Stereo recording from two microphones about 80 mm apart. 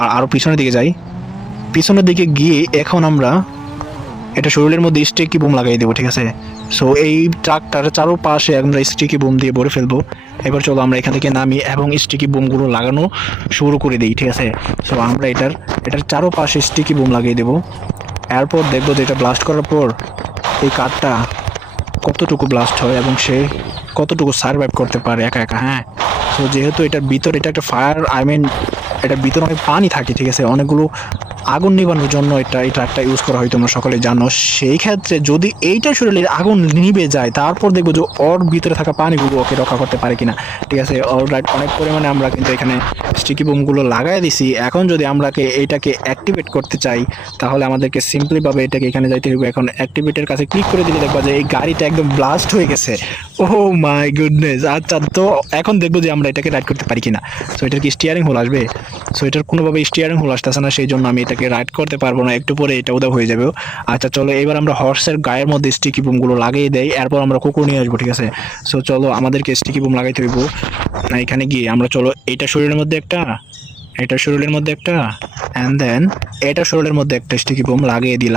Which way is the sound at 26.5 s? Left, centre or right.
Left.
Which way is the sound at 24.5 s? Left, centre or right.
Centre.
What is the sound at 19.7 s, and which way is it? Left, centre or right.
Speech, centre.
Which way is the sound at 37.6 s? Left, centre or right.
Left.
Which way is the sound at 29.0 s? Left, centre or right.
Left.